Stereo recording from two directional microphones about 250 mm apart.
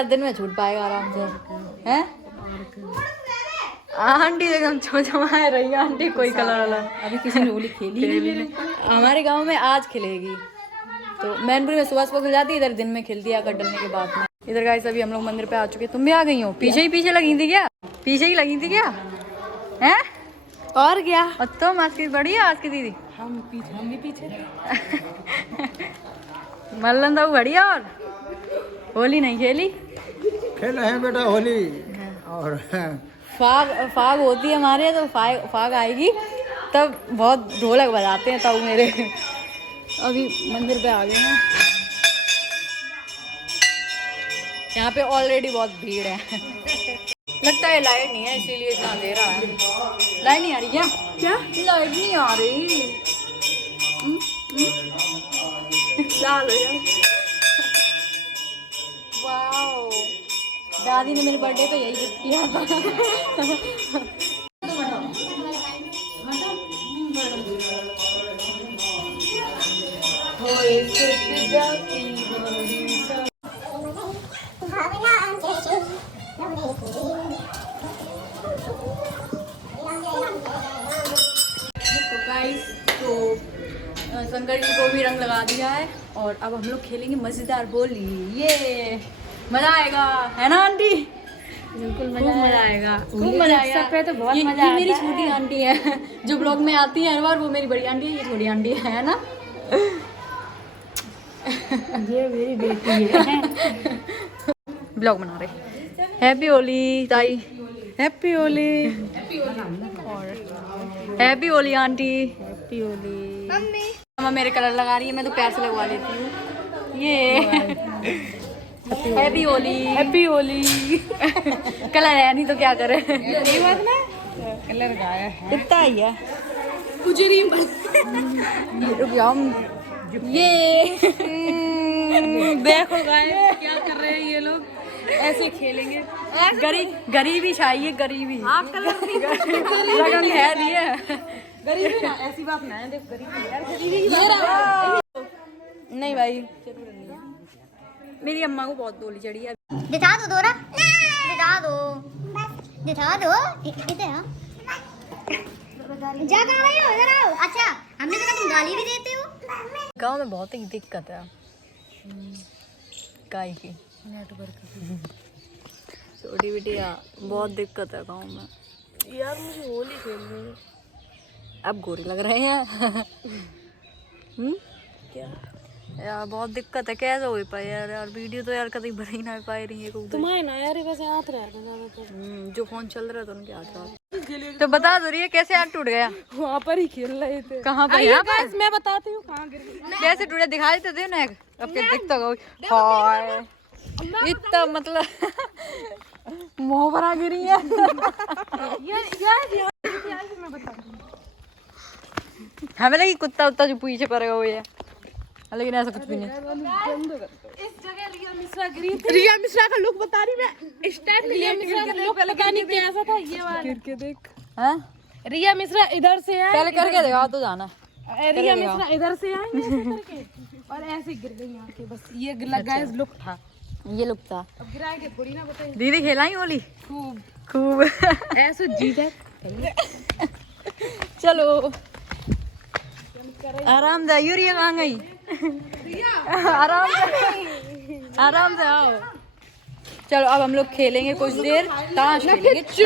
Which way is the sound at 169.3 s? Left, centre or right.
Centre.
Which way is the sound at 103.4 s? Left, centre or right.
Centre.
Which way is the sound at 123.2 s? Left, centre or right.
Right.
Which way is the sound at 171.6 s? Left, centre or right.
Centre.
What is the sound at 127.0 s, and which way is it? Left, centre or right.
Speech, left.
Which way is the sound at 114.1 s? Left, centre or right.
Centre.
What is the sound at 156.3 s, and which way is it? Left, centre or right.
A child's voice, right.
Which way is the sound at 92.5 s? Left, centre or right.
Right.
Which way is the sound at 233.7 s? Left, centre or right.
Centre.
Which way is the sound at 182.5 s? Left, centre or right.
Centre.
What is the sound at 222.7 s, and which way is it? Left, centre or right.
Speech, centre.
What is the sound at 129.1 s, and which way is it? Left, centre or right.
A woman's voice, centre.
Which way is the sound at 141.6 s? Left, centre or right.
Right.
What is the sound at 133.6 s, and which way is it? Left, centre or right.
Chatter, right.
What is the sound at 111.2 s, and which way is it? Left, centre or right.
A woman's voice, centre.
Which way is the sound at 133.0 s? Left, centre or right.
Right.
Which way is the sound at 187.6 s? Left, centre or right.
Right.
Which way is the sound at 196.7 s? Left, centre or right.
Centre.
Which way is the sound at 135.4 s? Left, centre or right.
Left.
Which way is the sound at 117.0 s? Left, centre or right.
Centre.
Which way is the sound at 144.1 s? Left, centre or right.
Centre.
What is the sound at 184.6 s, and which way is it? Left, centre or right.
Speech, centre.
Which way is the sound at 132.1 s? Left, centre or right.
Right.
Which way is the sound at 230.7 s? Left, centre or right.
Centre.